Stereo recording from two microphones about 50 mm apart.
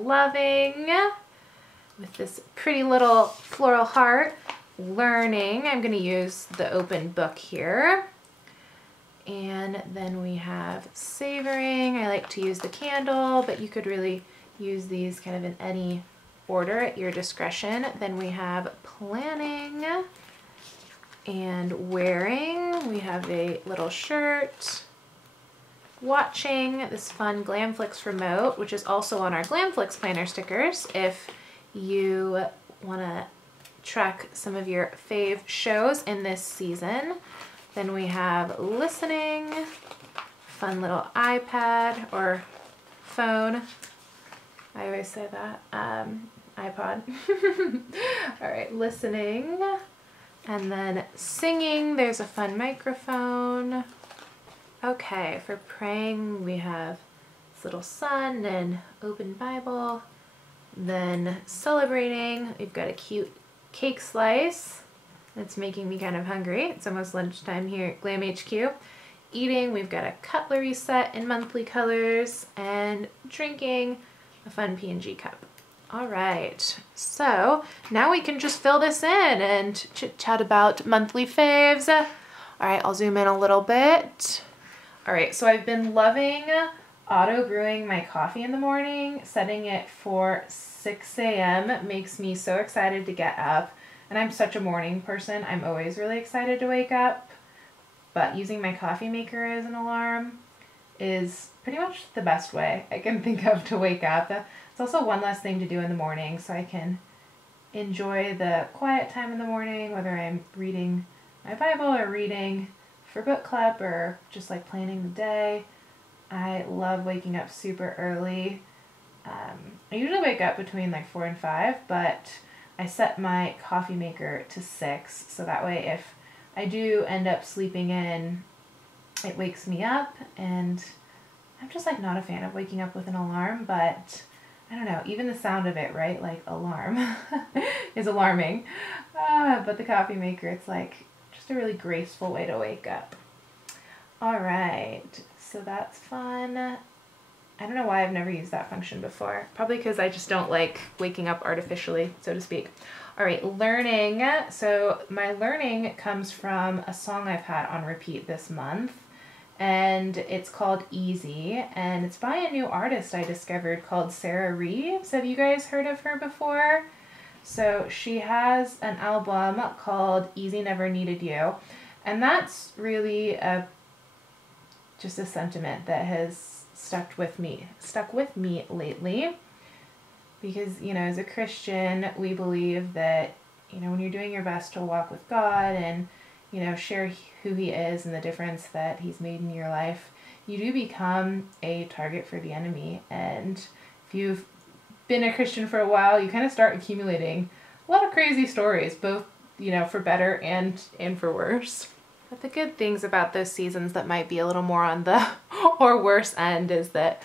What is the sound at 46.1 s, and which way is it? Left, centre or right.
A woman's voice, centre.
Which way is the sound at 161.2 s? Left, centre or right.
Centre.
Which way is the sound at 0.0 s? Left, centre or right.
Centre.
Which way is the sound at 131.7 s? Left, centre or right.
Centre.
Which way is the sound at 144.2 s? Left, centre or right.
Centre.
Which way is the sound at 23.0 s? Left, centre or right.
Centre.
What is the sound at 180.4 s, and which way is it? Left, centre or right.
Speech, centre.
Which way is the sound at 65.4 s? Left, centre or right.
Centre.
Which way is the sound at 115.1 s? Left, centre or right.
Centre.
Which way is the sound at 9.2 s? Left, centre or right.
Centre.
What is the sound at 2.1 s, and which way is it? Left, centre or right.
Speech, centre.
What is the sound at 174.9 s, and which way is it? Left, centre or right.
Speech, centre.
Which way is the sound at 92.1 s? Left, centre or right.
Centre.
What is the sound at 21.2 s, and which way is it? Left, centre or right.
Speech, centre.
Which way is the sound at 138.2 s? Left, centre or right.
Centre.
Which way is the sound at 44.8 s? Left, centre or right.
Centre.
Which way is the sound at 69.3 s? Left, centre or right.
Centre.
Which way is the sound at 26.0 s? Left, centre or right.
Centre.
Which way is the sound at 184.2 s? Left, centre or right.
Centre.